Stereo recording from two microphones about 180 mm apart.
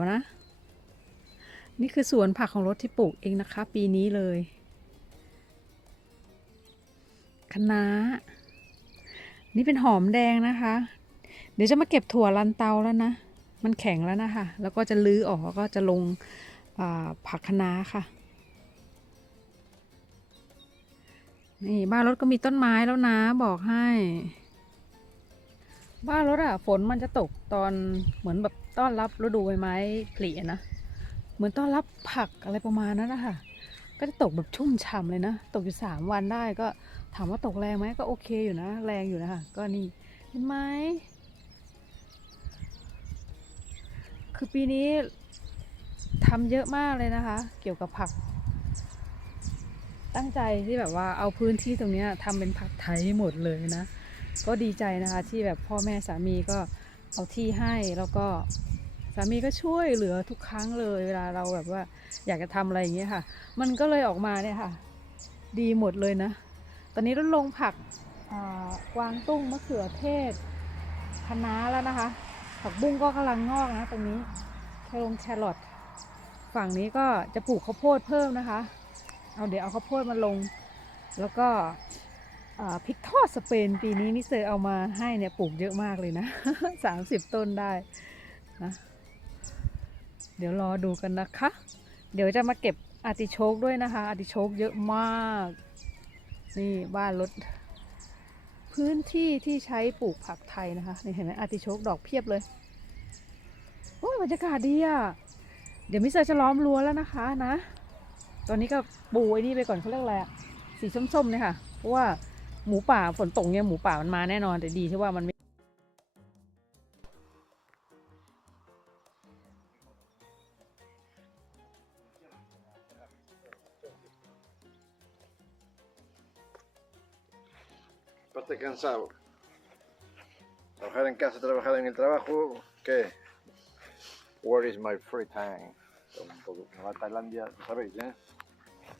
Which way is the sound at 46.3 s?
Centre (ahead or behind).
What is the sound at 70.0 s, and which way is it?
Speech, 10° right (ahead or behind).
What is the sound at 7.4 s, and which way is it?
Speech, centre (ahead or behind).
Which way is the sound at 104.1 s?
15° right (ahead or behind).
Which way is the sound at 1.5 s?
Centre (ahead or behind).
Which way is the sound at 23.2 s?
5° left (ahead or behind).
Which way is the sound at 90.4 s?
Centre (ahead or behind).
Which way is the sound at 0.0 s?
Centre (ahead or behind).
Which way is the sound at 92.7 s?
5° right (ahead or behind).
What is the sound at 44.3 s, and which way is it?
Speech, 10° right (ahead or behind).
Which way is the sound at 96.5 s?
15° right (ahead or behind).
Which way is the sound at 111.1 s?
5° right (ahead or behind).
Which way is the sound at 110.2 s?
35° left (ahead or behind).